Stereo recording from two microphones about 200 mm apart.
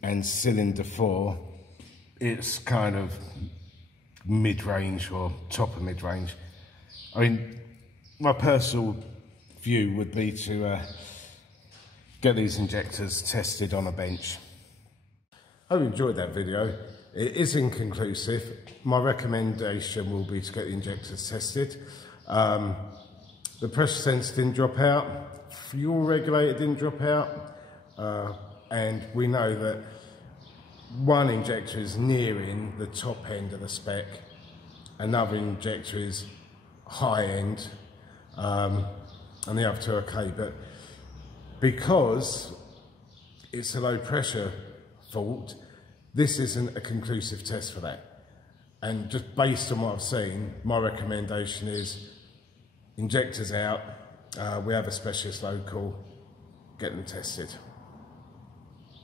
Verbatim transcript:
and cylinder four, it's kind of mid-range or top of mid-range. I mean, my personal view would be to uh, get these injectors tested on a bench. I hope you enjoyed that video. It is inconclusive. My recommendation will be to get the injectors tested. Um, the pressure sensor didn't drop out, fuel regulator didn't drop out, uh, and we know that one injector is nearing the top end of the spec, another injector is high end, um, and the other two are okay. But because it's a low pressure fault, this isn't a conclusive test for that. And just based on what I've seen, my recommendation is injectors out, uh, we have a specialist local, get them tested.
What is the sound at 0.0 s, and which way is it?
A man's voice, 40° left (ahead or behind).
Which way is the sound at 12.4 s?
15° left (ahead or behind).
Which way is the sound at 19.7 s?
20° left (ahead or behind).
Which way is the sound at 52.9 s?
20° left (ahead or behind).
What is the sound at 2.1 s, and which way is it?
Speech, 10° left (ahead or behind).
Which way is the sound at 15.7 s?
20° left (ahead or behind).